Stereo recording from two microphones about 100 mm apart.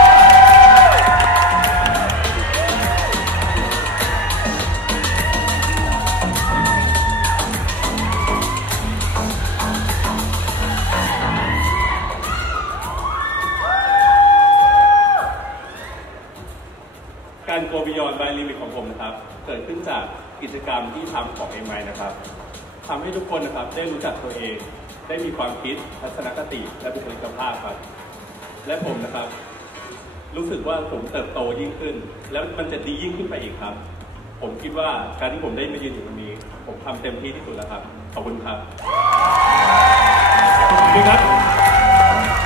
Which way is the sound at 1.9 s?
15° left (ahead or behind).